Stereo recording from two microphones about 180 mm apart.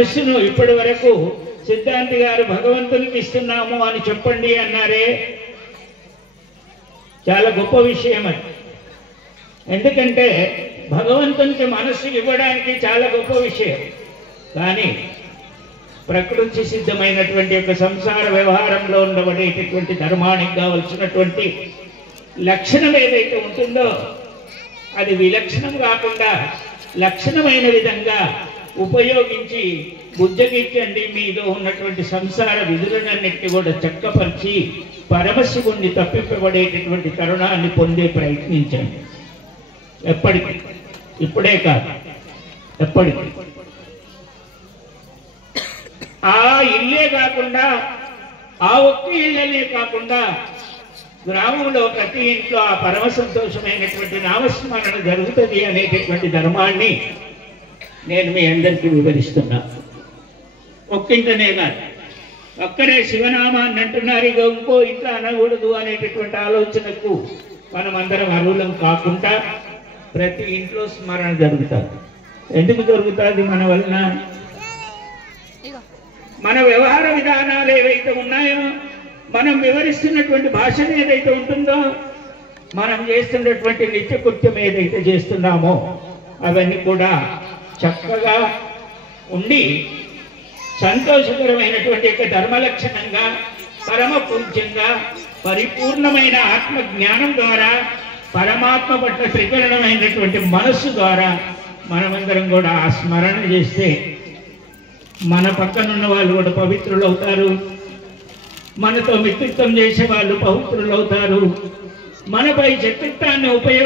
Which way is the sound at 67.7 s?
35° left (ahead or behind).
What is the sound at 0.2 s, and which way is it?
A man's voice, 35° left (ahead or behind).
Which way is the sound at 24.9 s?
35° left (ahead or behind).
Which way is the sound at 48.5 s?
30° left (ahead or behind).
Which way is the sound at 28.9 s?
30° left (ahead or behind).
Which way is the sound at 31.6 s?
30° left (ahead or behind).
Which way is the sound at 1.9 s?
30° left (ahead or behind).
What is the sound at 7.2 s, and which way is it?
A man's voice, 30° left (ahead or behind).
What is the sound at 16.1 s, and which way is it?
A man's voice, 35° left (ahead or behind).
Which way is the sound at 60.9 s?
65° right (ahead or behind).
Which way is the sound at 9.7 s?
30° left (ahead or behind).